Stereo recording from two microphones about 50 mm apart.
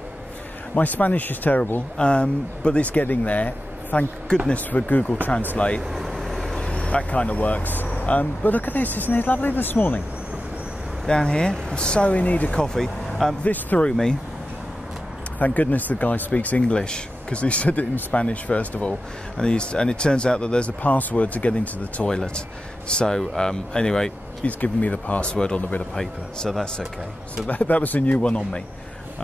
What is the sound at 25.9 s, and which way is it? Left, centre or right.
Speech, centre.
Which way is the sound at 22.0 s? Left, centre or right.
Centre.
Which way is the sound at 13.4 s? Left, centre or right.
Left.